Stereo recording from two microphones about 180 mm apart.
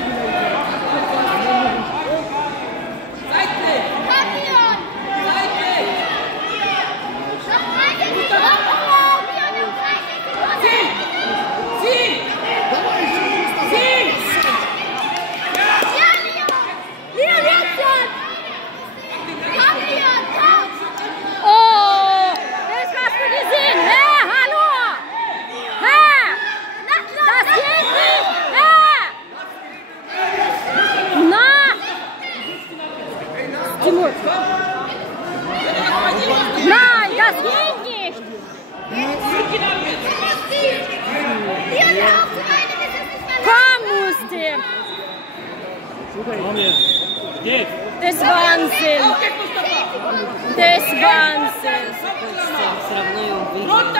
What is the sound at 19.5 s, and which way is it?
Children playing, 75° left (ahead or behind).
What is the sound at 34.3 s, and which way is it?
Basketball bounce, 60° left (ahead or behind).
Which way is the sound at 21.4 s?
Centre (ahead or behind).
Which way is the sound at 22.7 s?
5° left (ahead or behind).